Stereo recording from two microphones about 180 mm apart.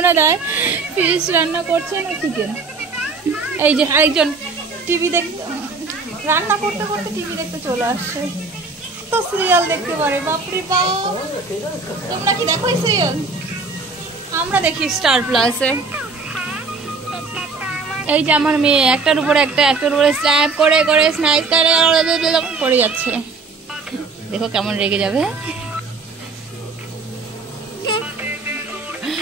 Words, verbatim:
দেয় ফিশ রান্না করছে না চিকেন। এই যে আরেকজন টিভি দেখতে রান্না করতে করতে টিভি দেখতে চলে আসছে। তো সিরিয়াল দেখতে পারে, বাপরে বাপ। তোমরা কি দেখো সিরিয়াল? আমরা দেখি স্টার প্লাসে। এই যে আমার মেয়ে একটার উপরে একটা একটার উপরে স্ন্যাপ করে করে স্ন্যাচ করে পড়ে যাচ্ছে। দেখো কেমন রেগে যাবে।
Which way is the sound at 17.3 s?
5° right (ahead or behind).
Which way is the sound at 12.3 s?
20° right (ahead or behind).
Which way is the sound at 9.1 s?
10° right (ahead or behind).